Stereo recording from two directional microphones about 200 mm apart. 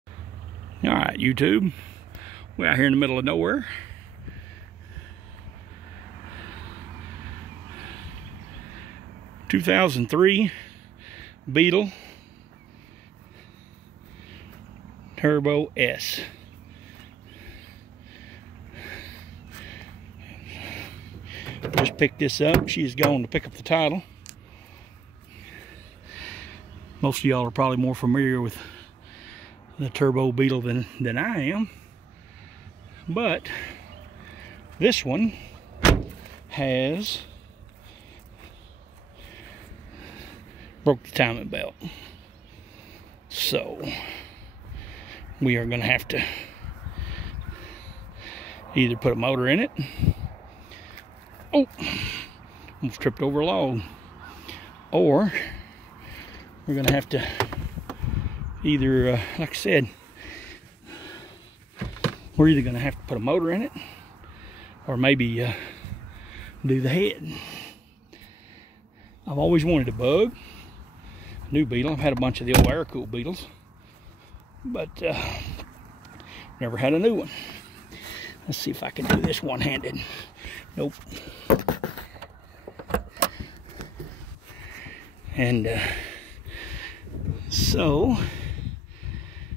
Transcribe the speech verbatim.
Alright, YouTube. We're out here in the middle of nowhere. two thousand three Beetle Turbo S. Just picked this up. She's going to pick up the title. Most of y'all are probably more familiar with the Turbo Beetle than, than I am. But this one has broke the timing belt. So we are going to have to either put a motor in it. Oh, almost tripped over a log. Or we're going to have to either, uh, like I said, we're either going to have to put a motor in it or maybe uh, do the head. I've always wanted a bug, a new Beetle. I've had a bunch of the old Air-Cooled Beetles, but uh, never had a new one. Let's see if I can do this one-handed. Nope. And uh, so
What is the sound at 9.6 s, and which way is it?
Speech, 5° left (ahead or behind).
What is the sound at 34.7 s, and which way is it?
Speech, 15° left (ahead or behind).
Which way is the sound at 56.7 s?
20° left (ahead or behind).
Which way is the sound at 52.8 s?
5° left (ahead or behind).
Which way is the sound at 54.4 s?
10° left (ahead or behind).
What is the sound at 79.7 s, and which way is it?
Speech, 20° left (ahead or behind).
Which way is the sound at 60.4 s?
15° left (ahead or behind).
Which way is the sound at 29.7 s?
5° left (ahead or behind).